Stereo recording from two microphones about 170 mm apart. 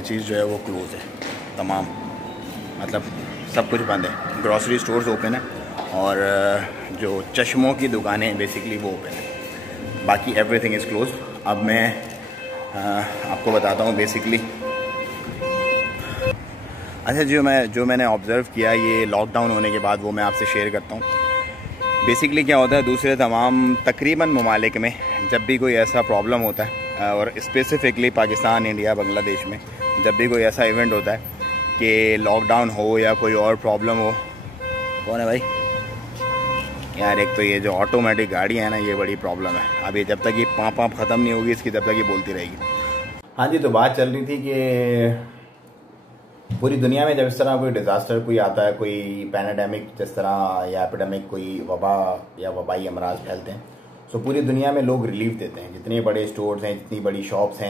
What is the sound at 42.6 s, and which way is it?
Vehicle, 80° left.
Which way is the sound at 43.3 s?
10° right (ahead or behind).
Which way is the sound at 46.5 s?
10° right (ahead or behind).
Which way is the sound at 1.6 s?
Centre (ahead or behind).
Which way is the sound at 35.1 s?
Centre (ahead or behind).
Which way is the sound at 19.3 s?
5° left (ahead or behind).